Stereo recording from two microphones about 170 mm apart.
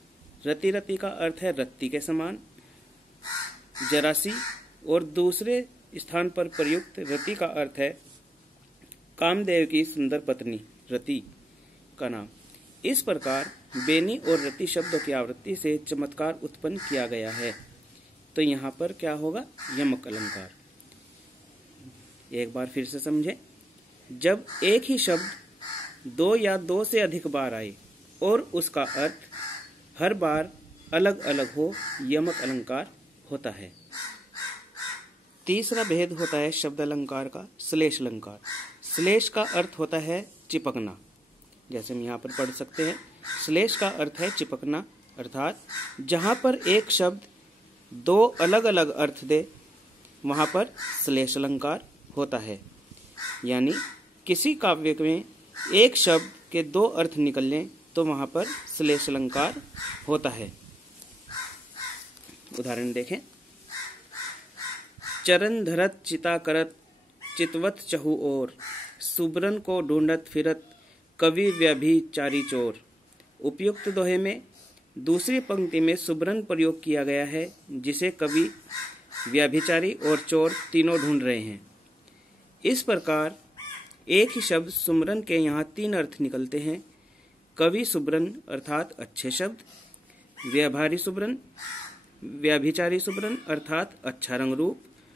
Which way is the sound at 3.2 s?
20° left (ahead or behind).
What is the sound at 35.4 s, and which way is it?
Speech, 10° right (ahead or behind).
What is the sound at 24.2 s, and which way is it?
A man's voice, 5° right (ahead or behind).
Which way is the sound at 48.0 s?
10° right (ahead or behind).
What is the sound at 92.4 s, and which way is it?
Speech, 10° right (ahead or behind).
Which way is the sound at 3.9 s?
5° right (ahead or behind).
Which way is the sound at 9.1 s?
5° right (ahead or behind).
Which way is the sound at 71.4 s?
5° right (ahead or behind).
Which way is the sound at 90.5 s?
5° right (ahead or behind).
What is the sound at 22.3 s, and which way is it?
Speech, 5° right (ahead or behind).